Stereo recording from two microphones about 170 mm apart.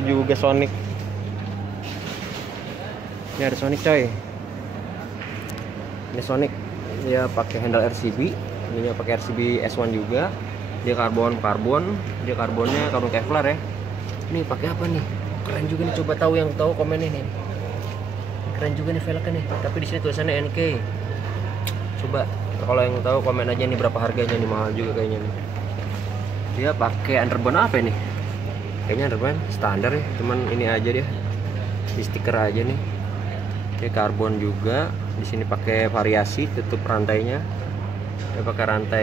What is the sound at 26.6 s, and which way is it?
Speech, 10° left (ahead or behind).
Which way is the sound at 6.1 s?
15° left (ahead or behind).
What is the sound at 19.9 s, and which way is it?
Speech, 10° left (ahead or behind).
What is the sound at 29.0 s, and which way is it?
Speech, 15° left (ahead or behind).